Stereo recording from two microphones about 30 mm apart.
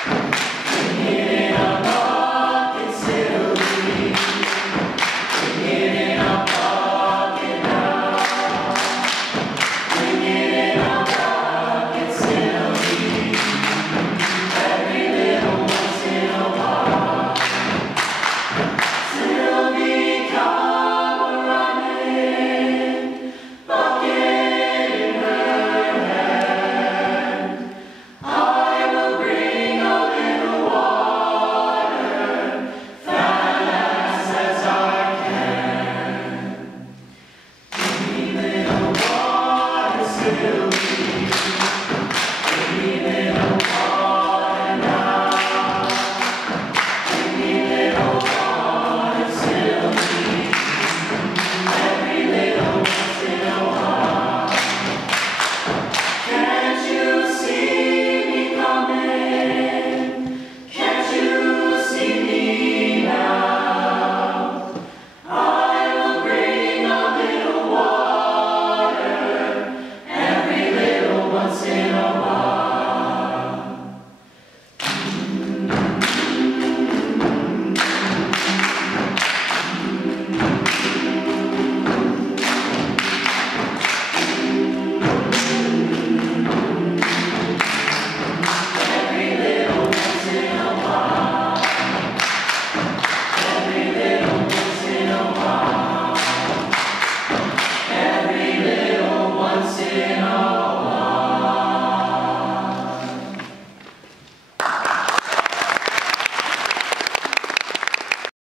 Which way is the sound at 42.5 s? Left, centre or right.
Centre.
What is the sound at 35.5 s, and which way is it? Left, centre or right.
Music, centre.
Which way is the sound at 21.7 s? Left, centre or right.
Centre.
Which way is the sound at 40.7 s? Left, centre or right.
Centre.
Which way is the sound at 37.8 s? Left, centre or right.
Centre.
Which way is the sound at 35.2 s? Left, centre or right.
Left.